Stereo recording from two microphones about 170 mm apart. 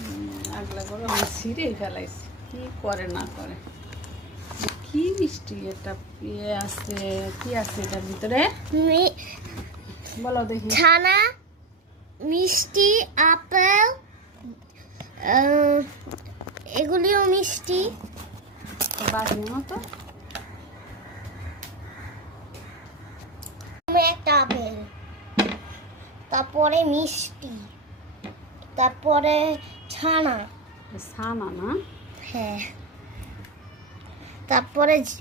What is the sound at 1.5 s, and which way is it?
Speech, 10° left (ahead or behind).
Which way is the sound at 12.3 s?
55° right (ahead or behind).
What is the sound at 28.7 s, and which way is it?
Child singing, 40° right (ahead or behind).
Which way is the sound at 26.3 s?
45° right (ahead or behind).